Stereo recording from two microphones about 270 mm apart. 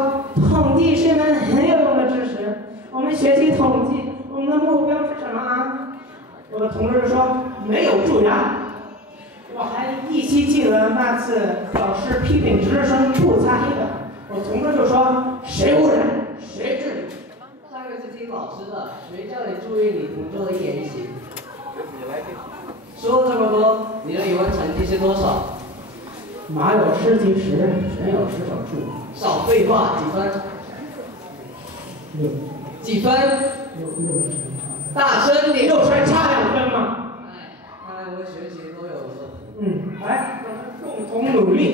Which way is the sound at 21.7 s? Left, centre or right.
Centre.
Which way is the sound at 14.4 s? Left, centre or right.
Centre.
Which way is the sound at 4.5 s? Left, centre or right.
Centre.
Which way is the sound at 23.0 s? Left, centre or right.
Right.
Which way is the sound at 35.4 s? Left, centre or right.
Centre.